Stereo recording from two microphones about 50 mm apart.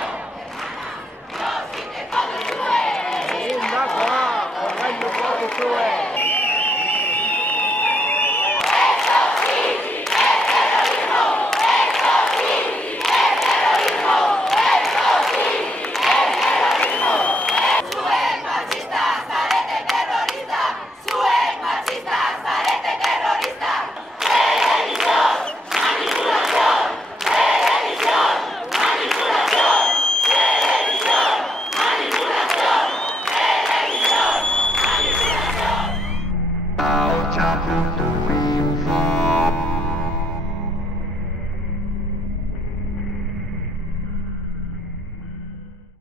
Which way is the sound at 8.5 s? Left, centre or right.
Centre.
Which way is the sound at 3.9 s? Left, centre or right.
Centre.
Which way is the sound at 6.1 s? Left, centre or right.
Left.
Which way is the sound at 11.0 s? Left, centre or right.
Centre.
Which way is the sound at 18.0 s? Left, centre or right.
Centre.